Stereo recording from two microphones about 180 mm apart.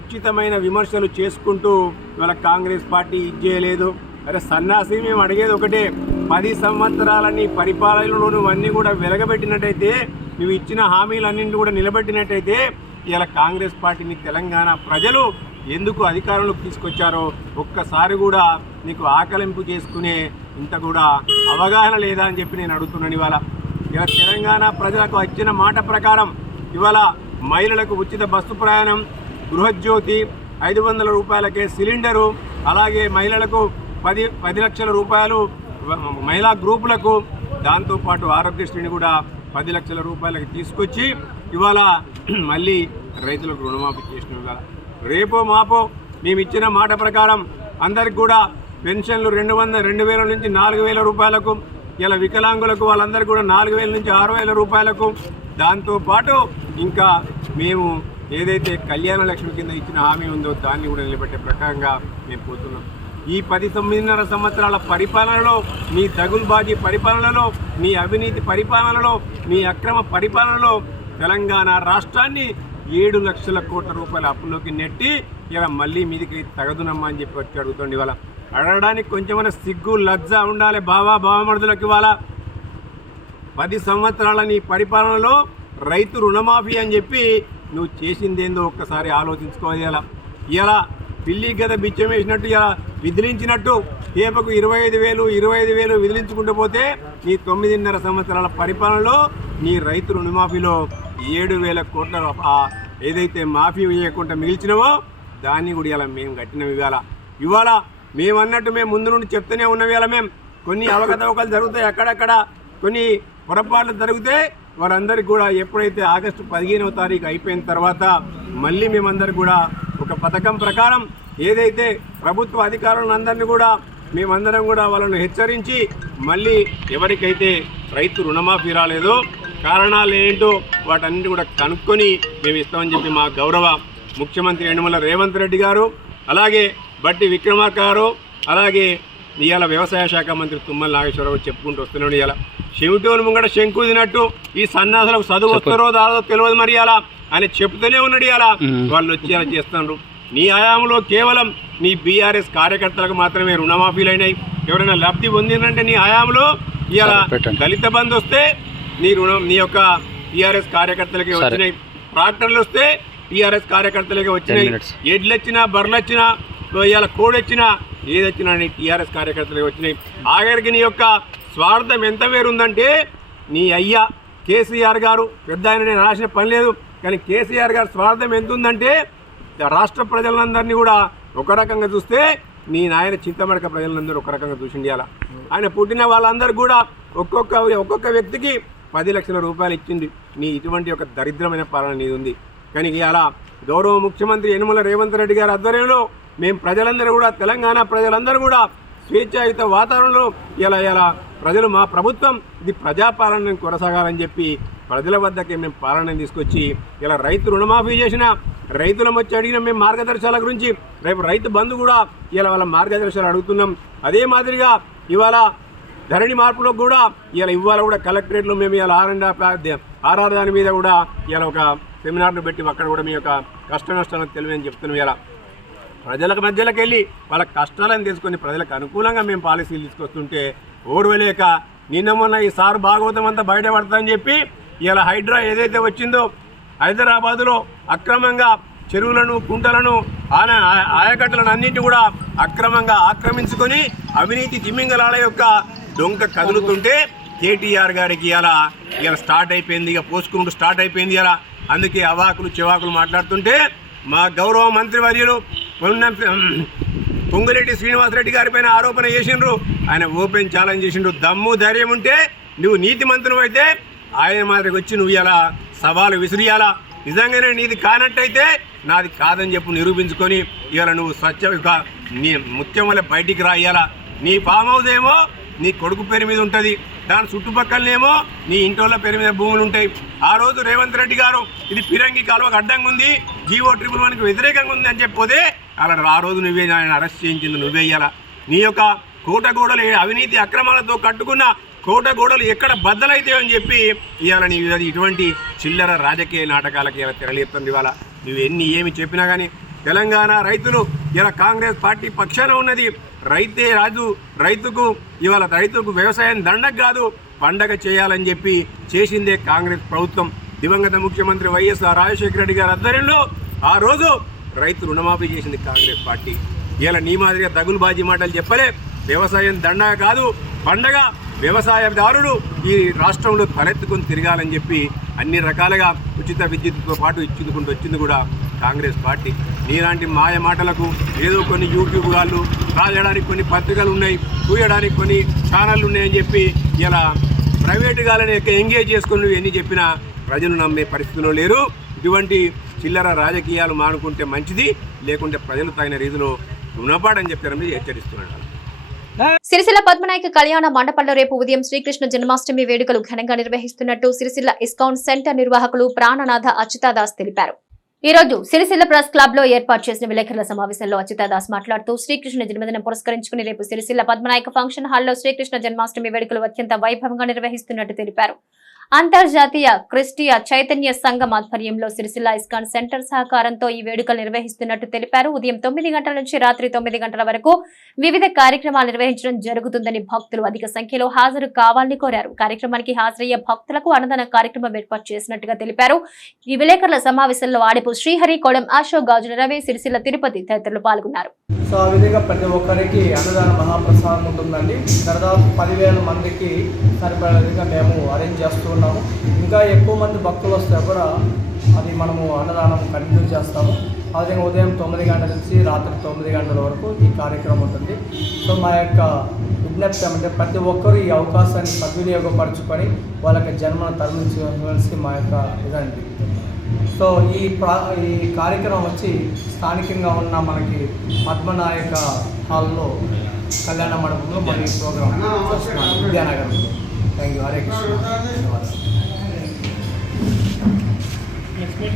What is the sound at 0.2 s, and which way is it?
Speech, 25° left (ahead or behind).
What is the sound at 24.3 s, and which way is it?
Speech, 25° left (ahead or behind).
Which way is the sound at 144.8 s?
20° left (ahead or behind).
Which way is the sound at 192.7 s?
30° left (ahead or behind).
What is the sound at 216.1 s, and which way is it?
A man's voice, 25° left (ahead or behind).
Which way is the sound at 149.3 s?
5° left (ahead or behind).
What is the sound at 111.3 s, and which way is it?
A man's voice, 30° left (ahead or behind).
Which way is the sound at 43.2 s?
25° left (ahead or behind).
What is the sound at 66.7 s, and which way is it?
A man's voice, 30° left (ahead or behind).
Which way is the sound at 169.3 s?
25° left (ahead or behind).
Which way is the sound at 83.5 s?
30° left (ahead or behind).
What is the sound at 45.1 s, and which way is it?
Speech, 25° left (ahead or behind).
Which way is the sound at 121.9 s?
30° left (ahead or behind).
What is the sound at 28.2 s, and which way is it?
Speech, 25° left (ahead or behind).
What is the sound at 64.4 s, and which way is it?
A man's voice, 25° left (ahead or behind).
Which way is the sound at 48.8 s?
25° left (ahead or behind).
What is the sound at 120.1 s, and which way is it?
Speech, 35° left (ahead or behind).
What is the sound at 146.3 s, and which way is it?
A man's voice, 5° left (ahead or behind).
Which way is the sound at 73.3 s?
35° left (ahead or behind).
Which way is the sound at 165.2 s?
5° left (ahead or behind).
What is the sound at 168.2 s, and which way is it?
Speech, 10° left (ahead or behind).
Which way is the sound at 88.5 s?
35° left (ahead or behind).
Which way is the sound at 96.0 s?
35° left (ahead or behind).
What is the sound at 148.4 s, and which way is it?
Speech, 25° left (ahead or behind).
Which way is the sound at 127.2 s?
20° left (ahead or behind).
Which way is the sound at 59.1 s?
25° left (ahead or behind).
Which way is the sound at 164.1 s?
20° left (ahead or behind).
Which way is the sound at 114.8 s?
30° left (ahead or behind).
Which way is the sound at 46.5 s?
25° left (ahead or behind).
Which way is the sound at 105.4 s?
30° left (ahead or behind).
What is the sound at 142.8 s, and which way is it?
Speech, 20° left (ahead or behind).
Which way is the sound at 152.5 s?
15° left (ahead or behind).